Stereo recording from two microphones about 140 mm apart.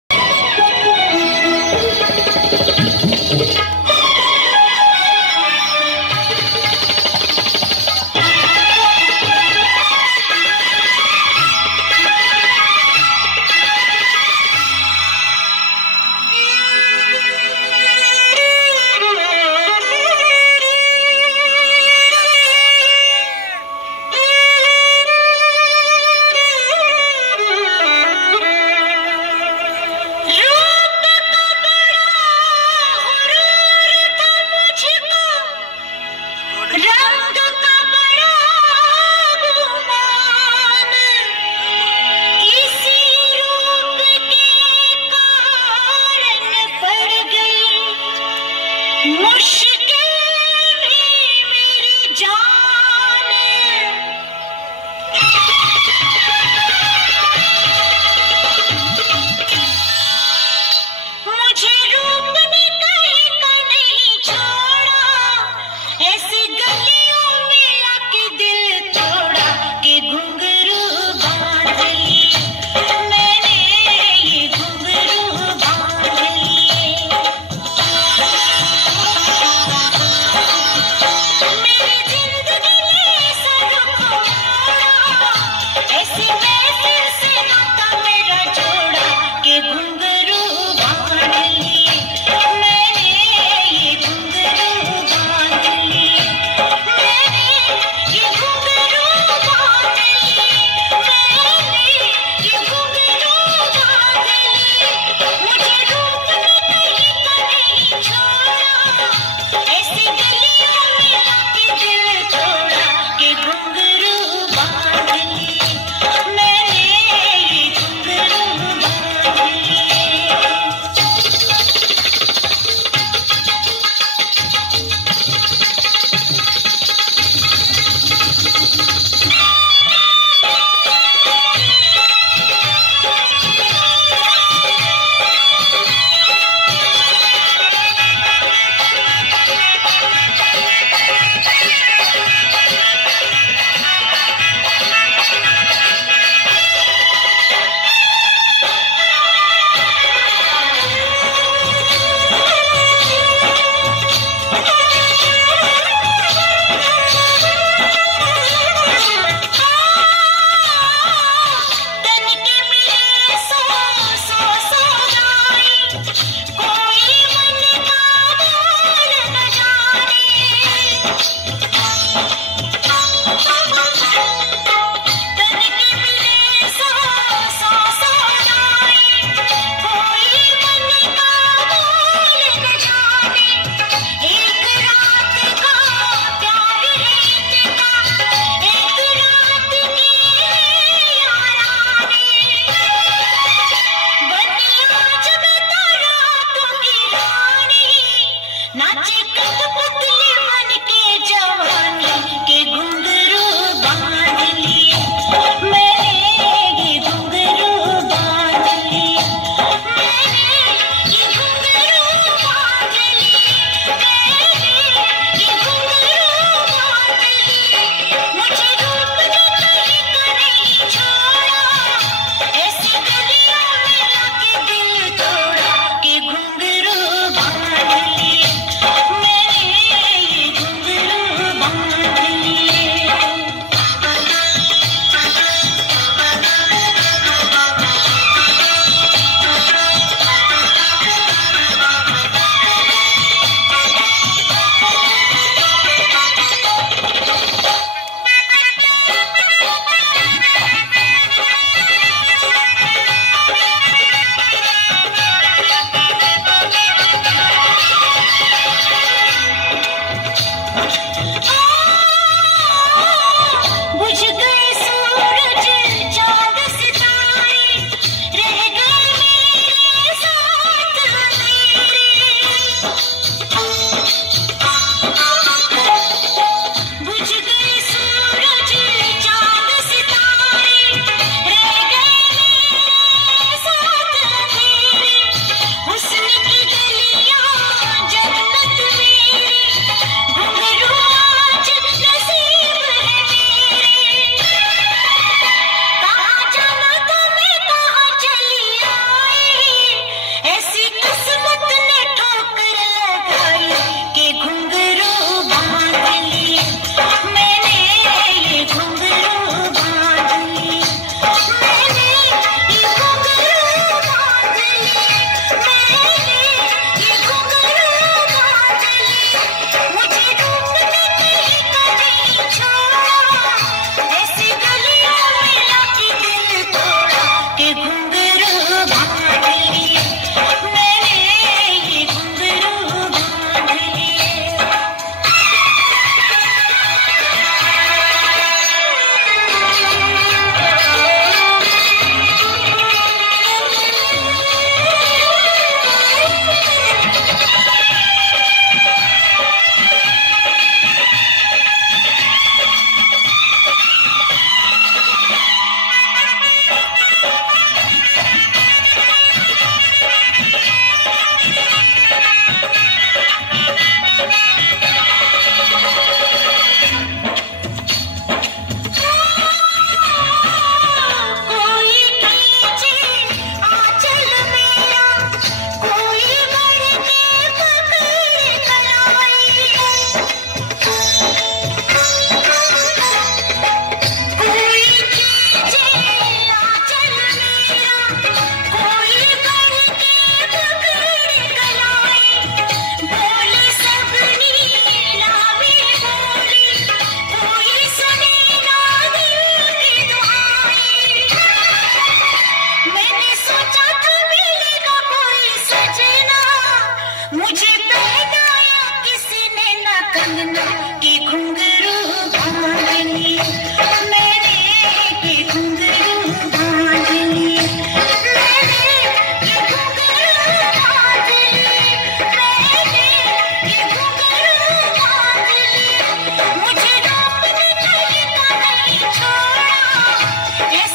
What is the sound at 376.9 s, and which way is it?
Music, 25° right (ahead or behind).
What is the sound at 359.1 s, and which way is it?
Music, 40° right (ahead or behind).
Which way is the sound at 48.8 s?
55° right (ahead or behind).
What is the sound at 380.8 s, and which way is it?
Music, 60° right (ahead or behind).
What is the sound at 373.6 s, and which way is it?
Music, 55° right (ahead or behind).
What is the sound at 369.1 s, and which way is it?
Music, 35° right (ahead or behind).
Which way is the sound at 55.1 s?
55° right (ahead or behind).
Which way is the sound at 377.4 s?
55° right (ahead or behind).